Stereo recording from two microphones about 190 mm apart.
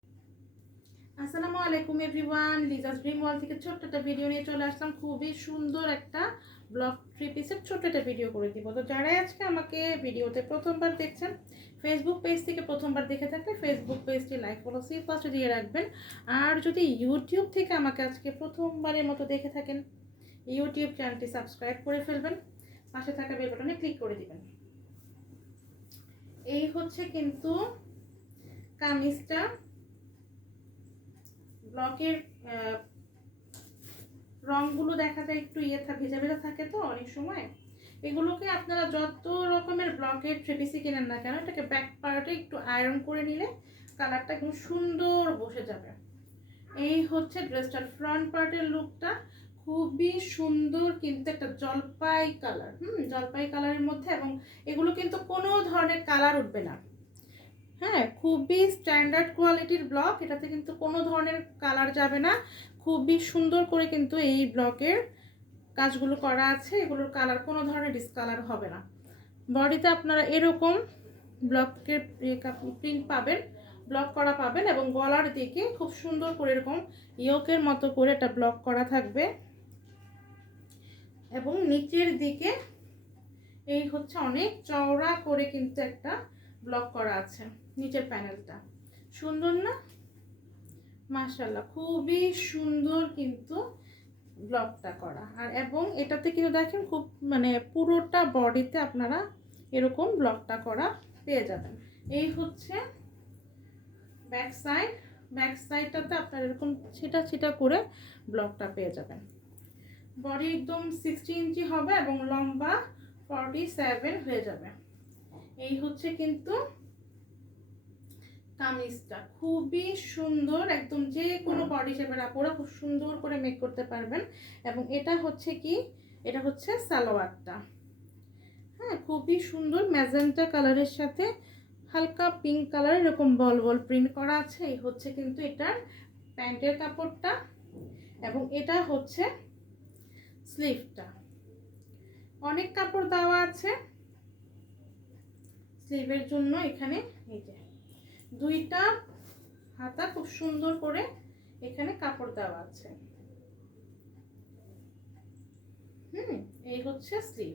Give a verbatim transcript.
আসসালামু আলাইকুম everyone, Liza's dream world থেকে ছোট্ট একটা ভিডিও নিয়ে চলে আসলাম। খুবই সুন্দর একটা ব্লগ থ্রি পিসের ছোট্ট একটা ভিডিও করে দিব। তো যারাই আজকে আমাকে ভিডিওতে প্রথমবার দেখছেন, ফেসবুক পেজ থেকে প্রথমবার দেখে থাকলে ফেসবুক পেজটি লাইক ফলো সেই পাশে দিয়ে রাখবেন। আর যদি ইউটিউব থেকে আমাকে আজকে প্রথমবারের মতো দেখে থাকেন, ইউটিউব চ্যানেলটি সাবস্ক্রাইব করে ফেলবেন, পাশে থাকা বেল বাটনে ক্লিক করে দিবেন। এই হচ্ছে কিন্তু কামিজটা, ব্লকের রঙগুলো দেখা যায় একটু ইয়ে ভেজা ভেজা থাকে তো অনেক সময়। এগুলোকে আপনারা যত রকমের ব্লকের থ্রি পিসি কেনেন না কেন, এটাকে ব্যাক পার্টে একটু আয়রন করে নিলে কালারটা একদম সুন্দর বসে যাবে। এই হচ্ছে ড্রেসটার ফ্রন্ট পার্টের লুকটা, খুবই সুন্দর কিন্তু একটা জলপাই কালার, হুম জলপাই কালারের মধ্যে, এবং এগুলো কিন্তু কোনো ধরনের কালার উঠবে না। হ্যাঁ, খুবই স্ট্যান্ডার্ড কোয়ালিটির ব্লক, এটাতে কিন্তু কোনো ধরনের কালার যাবে না। খুবই সুন্দর করে কিন্তু এই ব্লকের কাজগুলো করা আছে, এগুলোর কালার কোনো ধরনের ডিসকালার হবে না। বডিতে আপনারা এরকম ব্লকের প্রিন্ট পাবেন, ব্লক করা পাবেন, এবং গলার দিকে খুব সুন্দর করে এরকম ইয়োকের মতো করে একটা ব্লক করা থাকবে, এবং নিচের দিকে এই হচ্ছে অনেক চওড়া করে কিন্তু একটা ব্লক করা আছে নিচের প্যানেলটা। সুন্দর না? মাশাআল্লাহ, খুবই সুন্দর কিন্তু ব্লকটা করা। আর এবং এটাতে কিন্তু দেখেন খুব মানে পুরোটা বডিতে আপনারা এরকম ব্লকটা করা পেয়ে যাবেন। এই হচ্ছে ব্যাক সাইড, ব্যাক সাইডটাতে আপনারা এরকম ছিটা ছিটা করে ব্লকটা পেয়ে যাবেন। বডি একদম সিক্সটি ইঞ্চি হবে এবং লম্বা ফর্টি সেভেন হয়ে যাবে। এই হচ্ছে কিন্তু কামিজটা, খুবই সুন্দর, একদম যে কোনো বডি শেপের আপুরা খুব সুন্দর করে মেক করতে পারবেন। এবং এটা হচ্ছে কি, এটা হচ্ছে সালোয়ারটা। হ্যাঁ, খুবই সুন্দর ম্যাজেন্টা কালারের সাথে হালকা পিঙ্ক কালার এরকম বল বল প্রিন্ট করা আছে। এই হচ্ছে কিন্তু এটার প্যান্টের কাপড়টা, এবং এটা হচ্ছে স্লিভটা। অনেক কাপড় দেওয়া আছে স্লিভের জন্য। এখানে এই যে দুইটা হাতা খুব সুন্দর করে এখানে কাপড় দেওয়া আছে। হুম এই হচ্ছে স্লিভ।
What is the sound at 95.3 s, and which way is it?
Speech, 20° left (ahead or behind).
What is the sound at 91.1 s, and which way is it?
Speech, 25° left (ahead or behind).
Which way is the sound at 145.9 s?
20° left (ahead or behind).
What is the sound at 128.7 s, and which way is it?
A woman's voice, 20° left (ahead or behind).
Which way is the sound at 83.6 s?
20° left (ahead or behind).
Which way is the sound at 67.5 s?
20° left (ahead or behind).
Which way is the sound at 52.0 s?
20° left (ahead or behind).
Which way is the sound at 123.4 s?
20° left (ahead or behind).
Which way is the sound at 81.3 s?
15° left (ahead or behind).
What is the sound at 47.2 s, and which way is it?
A woman's voice, 20° left (ahead or behind).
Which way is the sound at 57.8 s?
25° left (ahead or behind).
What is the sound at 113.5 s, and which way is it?
A woman's voice, 20° left (ahead or behind).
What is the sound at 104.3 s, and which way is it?
Speech, 20° left (ahead or behind).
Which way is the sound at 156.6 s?
20° left (ahead or behind).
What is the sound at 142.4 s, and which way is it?
A woman's voice, 20° left (ahead or behind).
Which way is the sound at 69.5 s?
25° left (ahead or behind).